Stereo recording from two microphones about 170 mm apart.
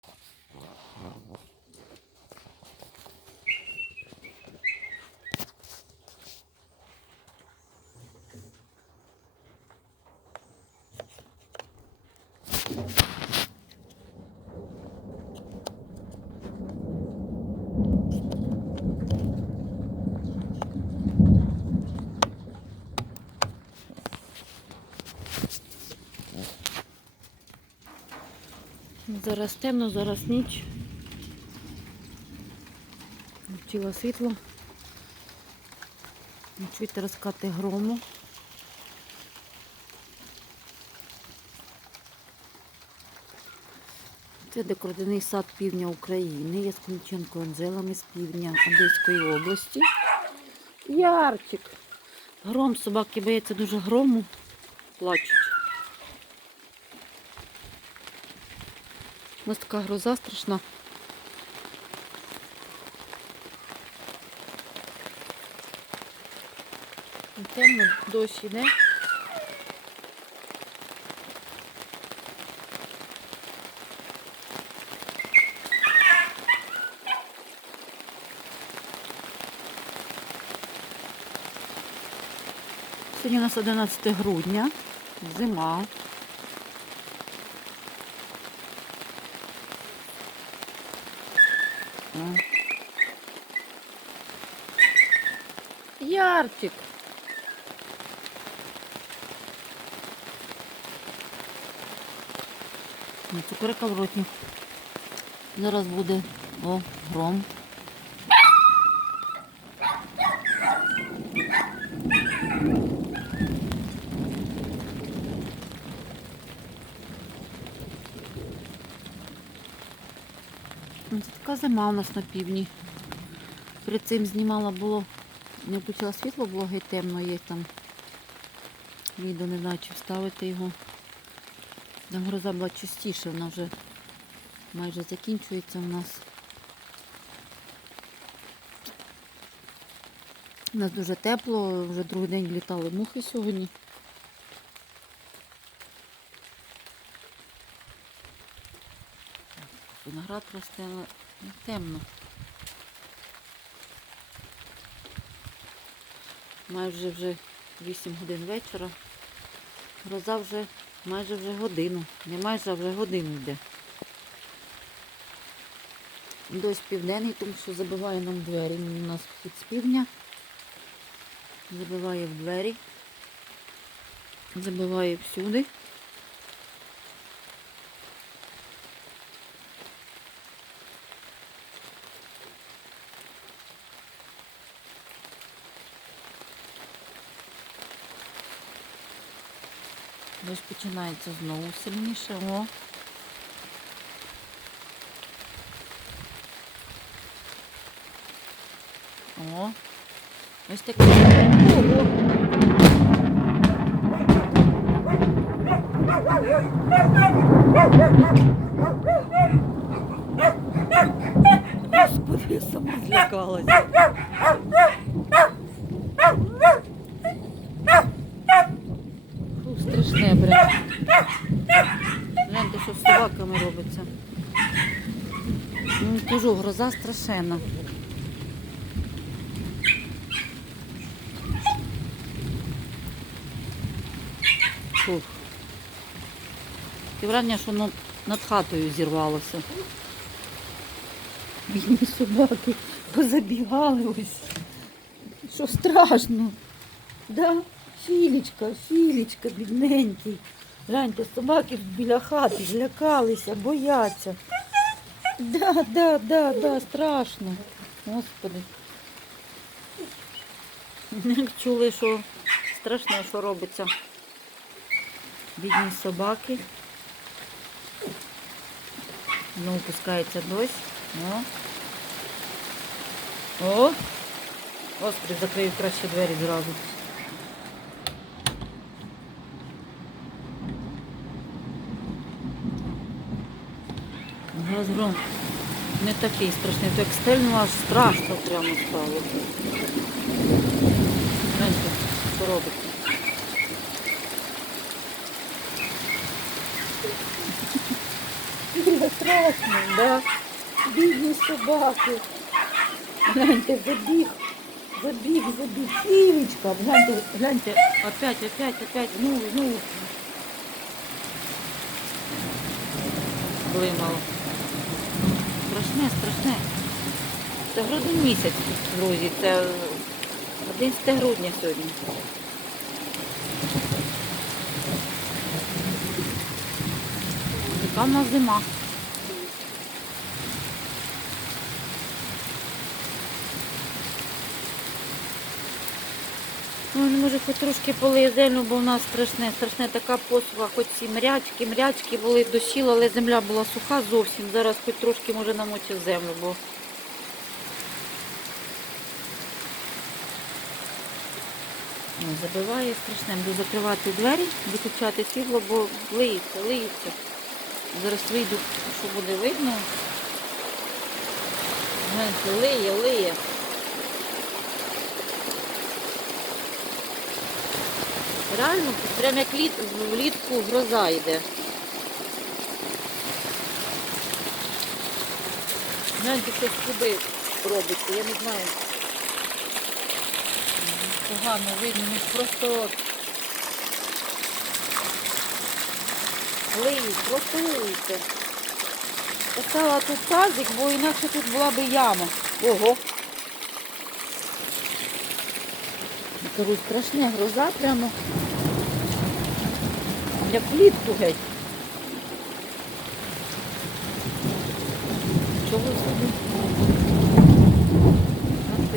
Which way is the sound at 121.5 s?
10° left (ahead or behind).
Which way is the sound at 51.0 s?
15° right (ahead or behind).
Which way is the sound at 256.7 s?
Centre (ahead or behind).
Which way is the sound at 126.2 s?
20° left (ahead or behind).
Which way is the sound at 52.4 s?
5° left (ahead or behind).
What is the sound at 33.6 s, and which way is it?
Speech, 5° right (ahead or behind).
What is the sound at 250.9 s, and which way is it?
Speech, 5° left (ahead or behind).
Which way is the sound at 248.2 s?
25° left (ahead or behind).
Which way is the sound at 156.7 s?
5° left (ahead or behind).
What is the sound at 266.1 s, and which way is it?
Speech, 10° left (ahead or behind).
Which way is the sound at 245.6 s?
25° left (ahead or behind).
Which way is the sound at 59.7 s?
Centre (ahead or behind).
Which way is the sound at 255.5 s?
20° left (ahead or behind).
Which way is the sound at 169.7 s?
20° left (ahead or behind).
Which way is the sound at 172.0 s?
10° left (ahead or behind).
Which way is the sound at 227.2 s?
15° left (ahead or behind).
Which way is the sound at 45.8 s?
5° left (ahead or behind).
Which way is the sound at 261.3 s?
10° left (ahead or behind).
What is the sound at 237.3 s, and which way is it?
Speech, 5° left (ahead or behind).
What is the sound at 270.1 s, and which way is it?
Speech, 10° left (ahead or behind).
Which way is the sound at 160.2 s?
15° left (ahead or behind).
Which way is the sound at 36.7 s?
10° left (ahead or behind).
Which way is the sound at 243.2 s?
10° left (ahead or behind).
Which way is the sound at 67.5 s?
5° left (ahead or behind).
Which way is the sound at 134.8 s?
25° left (ahead or behind).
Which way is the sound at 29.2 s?
Centre (ahead or behind).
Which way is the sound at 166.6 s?
20° left (ahead or behind).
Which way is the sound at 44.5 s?
5° left (ahead or behind).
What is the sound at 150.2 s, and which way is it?
Speech, 5° left (ahead or behind).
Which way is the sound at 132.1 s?
10° left (ahead or behind).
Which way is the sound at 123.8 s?
10° left (ahead or behind).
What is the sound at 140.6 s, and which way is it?
Speech, 15° left (ahead or behind).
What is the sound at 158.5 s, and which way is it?
Speech, 10° left (ahead or behind).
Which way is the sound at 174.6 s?
5° left (ahead or behind).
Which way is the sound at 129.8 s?
5° left (ahead or behind).